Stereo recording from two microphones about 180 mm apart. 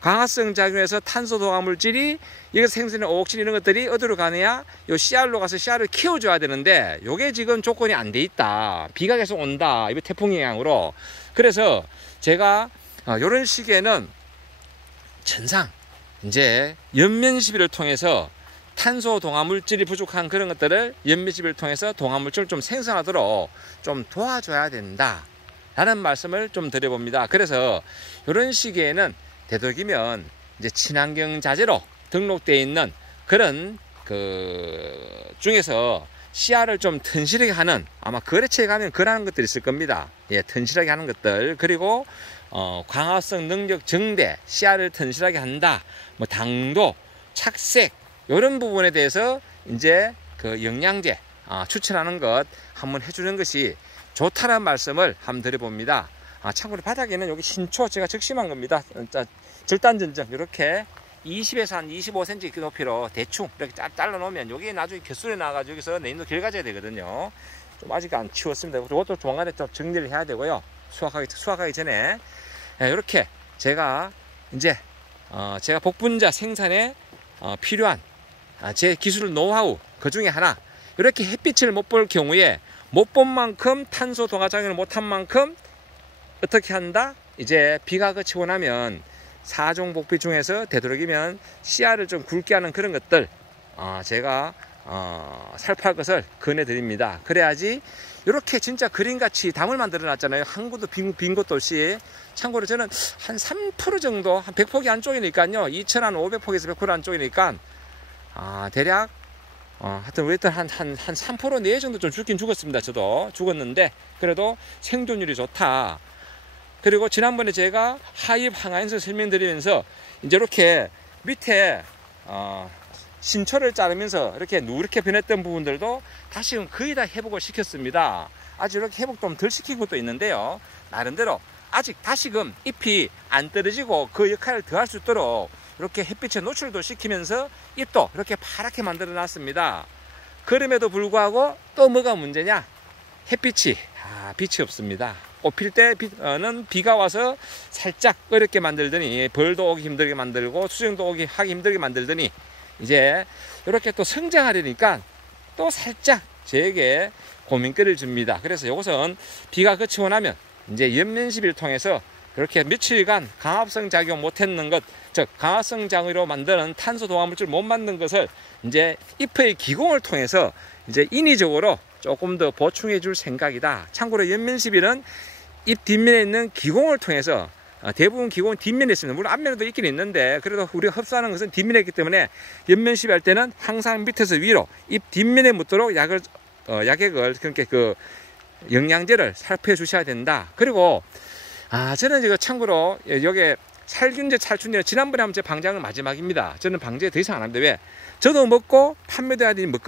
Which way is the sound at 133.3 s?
10° right (ahead or behind).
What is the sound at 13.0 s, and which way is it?
Speech, 20° right (ahead or behind).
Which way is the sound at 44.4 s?
20° right (ahead or behind).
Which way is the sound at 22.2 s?
30° right (ahead or behind).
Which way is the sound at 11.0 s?
30° right (ahead or behind).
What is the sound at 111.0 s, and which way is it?
Speech, 20° right (ahead or behind).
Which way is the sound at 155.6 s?
30° right (ahead or behind).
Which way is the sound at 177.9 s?
10° right (ahead or behind).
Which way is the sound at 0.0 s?
15° right (ahead or behind).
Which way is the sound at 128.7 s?
20° right (ahead or behind).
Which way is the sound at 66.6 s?
10° right (ahead or behind).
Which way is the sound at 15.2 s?
30° right (ahead or behind).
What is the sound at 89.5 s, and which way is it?
Speech, 20° right (ahead or behind).